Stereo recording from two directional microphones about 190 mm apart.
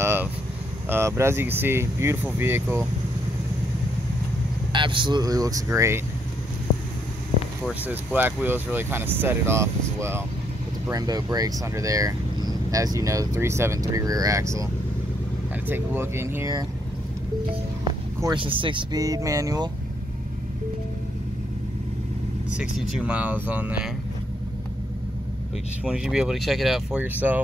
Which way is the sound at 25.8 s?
5° right (ahead or behind).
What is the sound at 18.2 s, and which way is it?
Speech, 25° right (ahead or behind).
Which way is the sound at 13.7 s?
20° right (ahead or behind).